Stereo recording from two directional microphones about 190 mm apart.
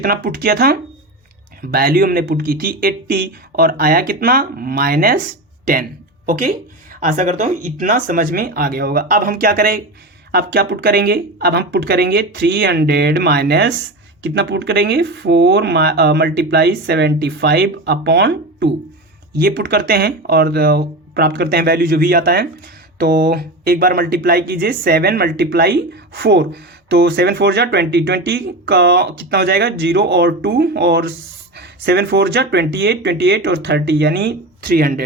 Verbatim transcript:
कितना पुट किया था, वैल्यू हमने पुट की थी अस्सी और आया कितना माइनस टेन। ओके, आशा करता हूँ इतना समझ में आ गया होगा। अब हम क्या करें, अब क्या पुट करेंगे, अब हम पुट करेंगे थ्री हंड्रेड माइनस कितना पुट करेंगे four multiply seventy five upon two, ये पुट करते हैं और प्राप्त करते हैं वैल्यू जो भी आता है। तो एक बार मल्टीप्लाई कीजिए, सेवन मल्टीप्लाई फोर, तो सेवन फोर जा ट्वेंटी, ट्वेंटी का कितना हो जाएगा जीरो और टू, और सेवन फोर जा ट्वेंटी एट, ट्वेंटी एट और थर्टी यानी थ्री हंड्रेड।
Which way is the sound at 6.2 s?
45° right (ahead or behind).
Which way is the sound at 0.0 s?
50° right (ahead or behind).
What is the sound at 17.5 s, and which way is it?
Speech, 55° right (ahead or behind).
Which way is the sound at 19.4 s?
50° right (ahead or behind).